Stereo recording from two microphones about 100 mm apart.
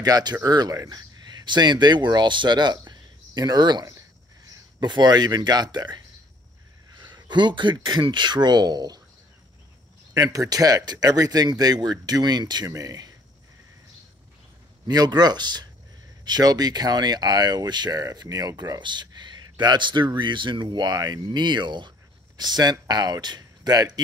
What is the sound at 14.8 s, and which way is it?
Speech, 40° right (ahead or behind).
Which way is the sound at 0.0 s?
40° right (ahead or behind).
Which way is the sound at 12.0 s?
40° right (ahead or behind).